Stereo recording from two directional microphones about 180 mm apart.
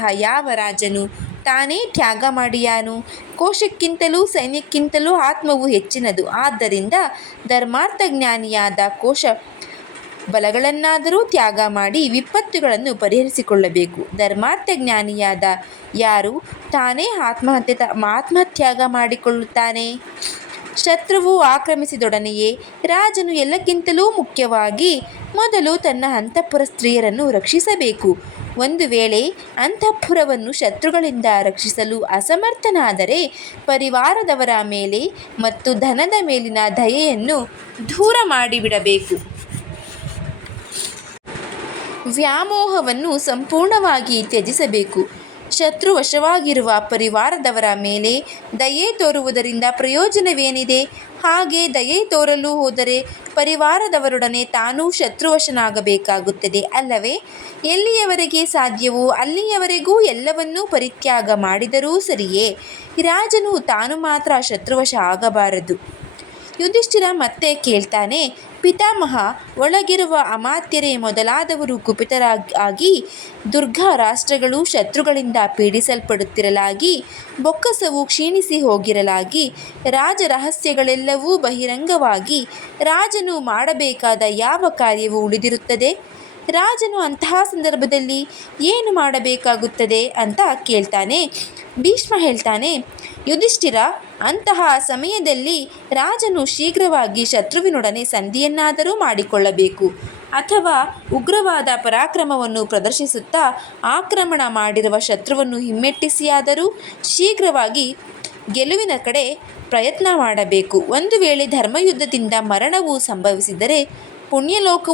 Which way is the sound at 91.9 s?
20° left (ahead or behind).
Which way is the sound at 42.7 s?
20° left (ahead or behind).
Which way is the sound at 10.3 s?
30° left (ahead or behind).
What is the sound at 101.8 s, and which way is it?
A woman's voice, 40° left (ahead or behind).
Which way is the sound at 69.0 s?
25° left (ahead or behind).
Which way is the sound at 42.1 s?
20° left (ahead or behind).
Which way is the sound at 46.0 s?
20° left (ahead or behind).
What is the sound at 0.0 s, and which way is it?
A woman's voice, 30° left (ahead or behind).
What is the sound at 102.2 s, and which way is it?
A woman's voice, 25° left (ahead or behind).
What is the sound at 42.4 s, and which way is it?
A woman's voice, centre (ahead or behind).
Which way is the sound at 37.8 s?
5° left (ahead or behind).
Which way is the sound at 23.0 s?
35° left (ahead or behind).